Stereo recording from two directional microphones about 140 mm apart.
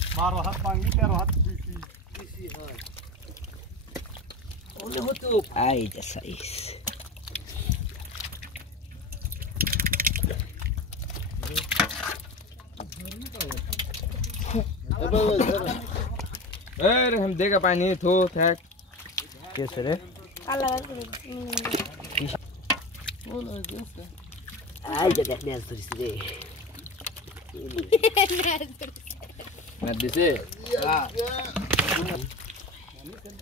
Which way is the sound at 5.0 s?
50° left (ahead or behind).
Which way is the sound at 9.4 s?
90° right.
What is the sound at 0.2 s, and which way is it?
Speech, centre (ahead or behind).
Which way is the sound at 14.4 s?
50° left (ahead or behind).